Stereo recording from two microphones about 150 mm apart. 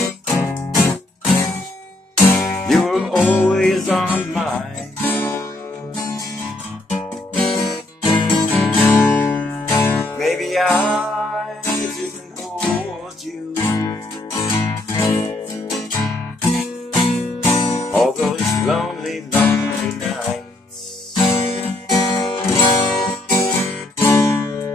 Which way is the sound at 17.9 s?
Centre (ahead or behind).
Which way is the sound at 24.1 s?
15° left (ahead or behind).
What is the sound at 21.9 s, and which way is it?
Guitar, 25° left (ahead or behind).